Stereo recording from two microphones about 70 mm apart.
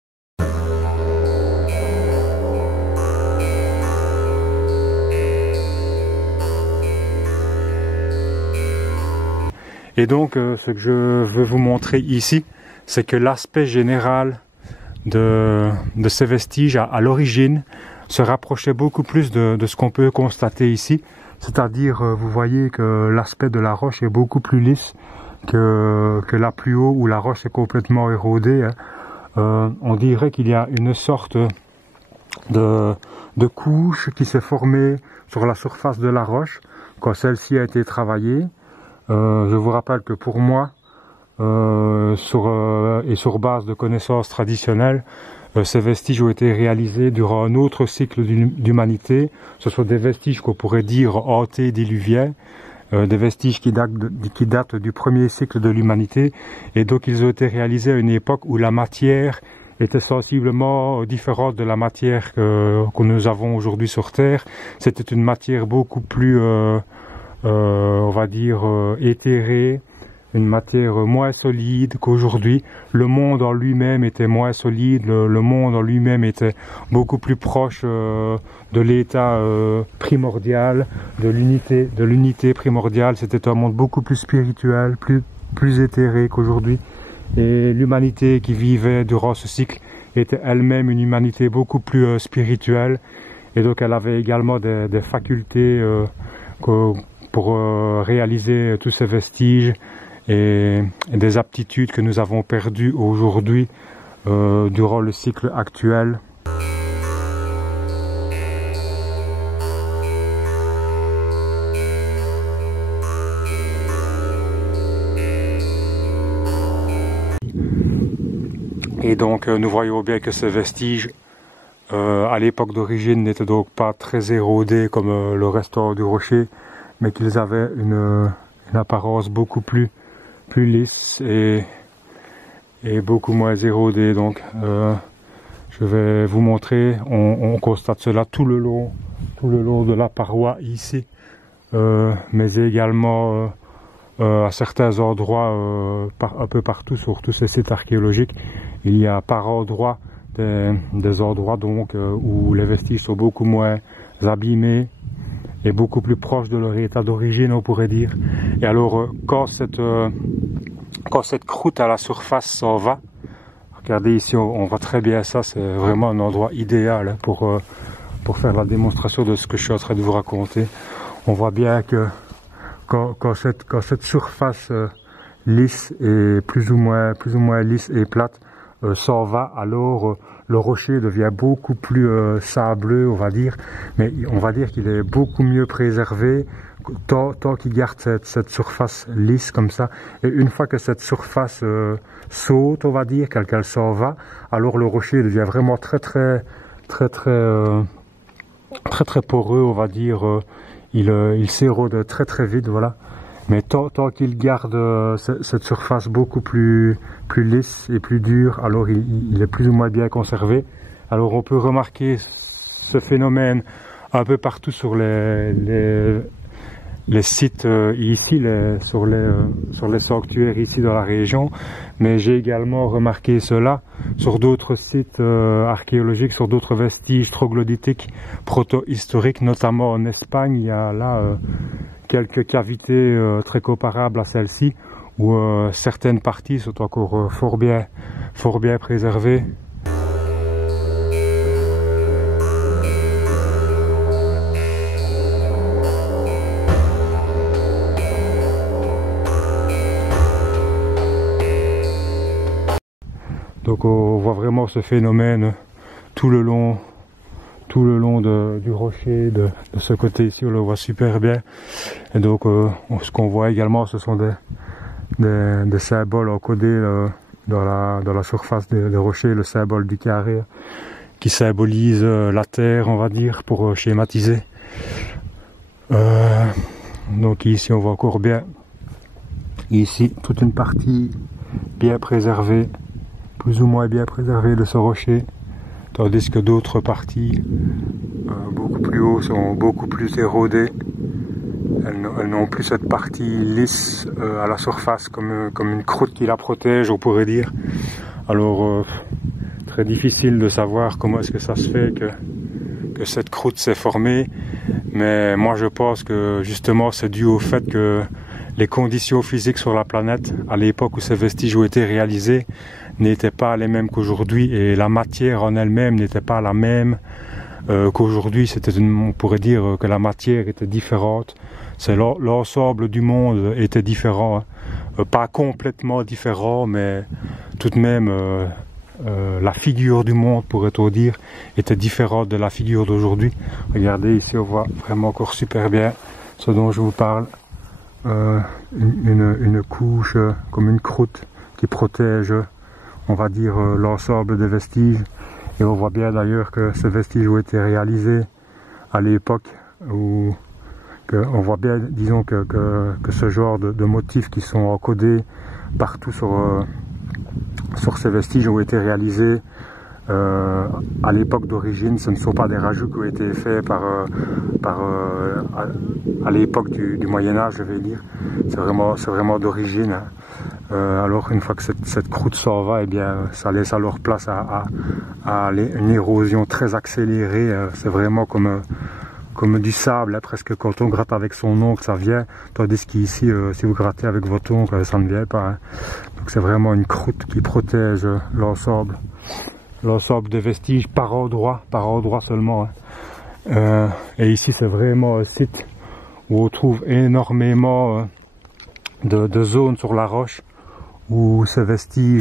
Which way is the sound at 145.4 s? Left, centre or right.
Left.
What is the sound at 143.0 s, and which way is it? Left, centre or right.
Speech, centre.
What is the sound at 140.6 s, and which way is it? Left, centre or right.
Speech, centre.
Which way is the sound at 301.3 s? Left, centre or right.
Left.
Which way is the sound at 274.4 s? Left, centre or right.
Centre.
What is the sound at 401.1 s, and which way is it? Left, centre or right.
Speech, right.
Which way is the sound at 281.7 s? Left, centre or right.
Centre.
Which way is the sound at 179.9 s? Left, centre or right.
Right.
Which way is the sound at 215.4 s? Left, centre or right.
Right.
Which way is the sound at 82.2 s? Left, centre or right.
Centre.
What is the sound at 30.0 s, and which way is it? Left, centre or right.
Speech, right.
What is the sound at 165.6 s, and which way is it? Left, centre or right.
Speech, left.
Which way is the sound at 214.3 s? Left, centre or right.
Centre.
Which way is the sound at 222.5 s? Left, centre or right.
Right.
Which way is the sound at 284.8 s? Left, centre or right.
Centre.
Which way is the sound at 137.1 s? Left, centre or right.
Centre.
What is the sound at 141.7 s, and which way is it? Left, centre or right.
Speech, left.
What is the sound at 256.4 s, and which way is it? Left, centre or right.
Speech, centre.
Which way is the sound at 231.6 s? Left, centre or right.
Left.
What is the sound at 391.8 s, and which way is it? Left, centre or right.
Speech, left.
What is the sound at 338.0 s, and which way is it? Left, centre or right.
Speech, right.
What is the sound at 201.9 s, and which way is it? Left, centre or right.
Speech, right.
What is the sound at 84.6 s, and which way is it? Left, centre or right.
Speech, centre.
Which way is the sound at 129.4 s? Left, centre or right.
Left.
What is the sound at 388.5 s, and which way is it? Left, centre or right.
Speech, right.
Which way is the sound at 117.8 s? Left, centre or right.
Left.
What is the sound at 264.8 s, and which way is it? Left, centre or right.
Speech, right.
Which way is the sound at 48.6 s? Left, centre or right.
Centre.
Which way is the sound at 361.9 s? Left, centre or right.
Right.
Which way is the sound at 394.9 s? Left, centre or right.
Left.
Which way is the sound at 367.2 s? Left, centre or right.
Right.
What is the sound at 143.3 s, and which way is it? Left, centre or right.
Speech, centre.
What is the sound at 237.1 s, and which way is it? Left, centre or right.
Speech, right.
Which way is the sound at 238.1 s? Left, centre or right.
Left.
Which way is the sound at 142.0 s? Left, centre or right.
Left.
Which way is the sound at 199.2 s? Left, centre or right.
Right.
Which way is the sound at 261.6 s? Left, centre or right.
Centre.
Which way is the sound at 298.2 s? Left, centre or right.
Right.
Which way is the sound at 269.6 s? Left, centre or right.
Right.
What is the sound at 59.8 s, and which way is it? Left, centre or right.
Speech, left.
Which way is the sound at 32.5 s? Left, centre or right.
Centre.